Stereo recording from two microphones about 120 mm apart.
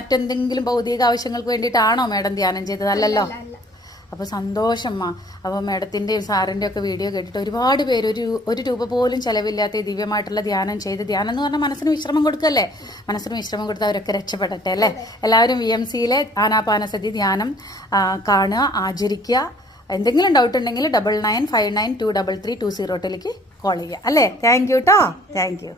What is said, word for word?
മറ്റെന്തെങ്കിലും ഭൗതിക ആവശ്യങ്ങൾക്ക് വേണ്ടിയിട്ടാണോ മാഡം ധ്യാനം ചെയ്തത്? അല്ലല്ലോ. അപ്പോൾ സന്തോഷമ്മ. അപ്പോൾ മാഡത്തിൻ്റെയും സാറിൻ്റെ ഒക്കെ വീഡിയോ കേട്ടിട്ട് ഒരുപാട് പേര് ഒരു ഒരു രൂപ പോലും ചിലവില്ലാത്ത ദിവ്യമായിട്ടുള്ള ധ്യാനം ചെയ്ത്, ധ്യാനം എന്ന് പറഞ്ഞാൽ മനസ്സിന് വിശ്രമം കൊടുക്കല്ലേ, മനസ്സിന് വിശ്രമം കൊടുത്ത് അവരൊക്കെ രക്ഷപ്പെടട്ടെ അല്ലേ. എല്ലാവരും വി എം സിയിലെ ആനാപാനസതി ധ്യാനം കാണുക, ആചരിക്കുക. എന്തെങ്കിലും ഡൗട്ട് ഉണ്ടെങ്കിൽ double nine five nine to double three to zero ടിലേക്ക് call ചെയ്യുക അല്ലേ. താങ്ക് യു കേട്ടോ. Thank you.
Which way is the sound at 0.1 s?
35° left (ahead or behind).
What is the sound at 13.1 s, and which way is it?
A woman's voice, 30° left (ahead or behind).